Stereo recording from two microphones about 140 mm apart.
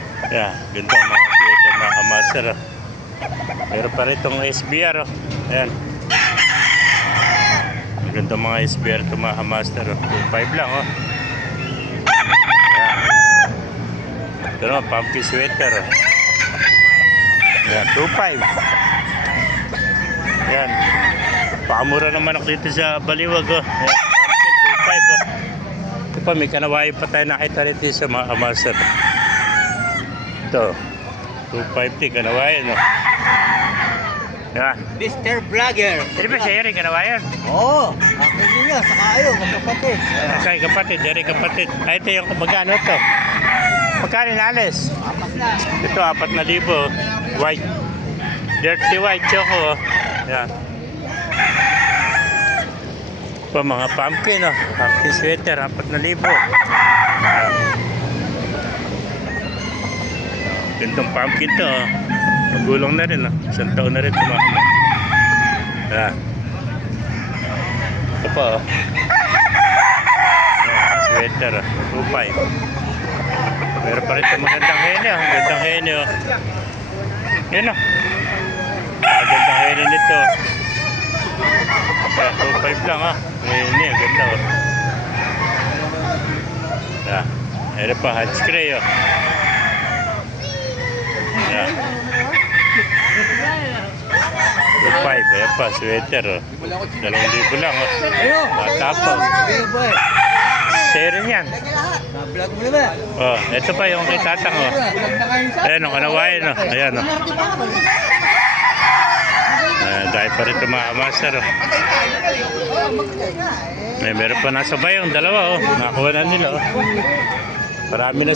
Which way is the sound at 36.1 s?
25° right (ahead or behind).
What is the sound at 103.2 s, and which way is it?
Speech, 5° right (ahead or behind).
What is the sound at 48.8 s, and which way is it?
Speech, 5° right (ahead or behind).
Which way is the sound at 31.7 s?
20° right (ahead or behind).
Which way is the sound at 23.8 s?
30° right (ahead or behind).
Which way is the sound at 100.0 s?
5° left (ahead or behind).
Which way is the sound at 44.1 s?
25° right (ahead or behind).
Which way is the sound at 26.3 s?
30° right (ahead or behind).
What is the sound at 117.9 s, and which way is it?
Speech, 35° right (ahead or behind).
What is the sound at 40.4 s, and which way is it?
Speech, 35° right (ahead or behind).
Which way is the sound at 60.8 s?
20° right (ahead or behind).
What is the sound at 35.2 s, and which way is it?
Speech, centre (ahead or behind).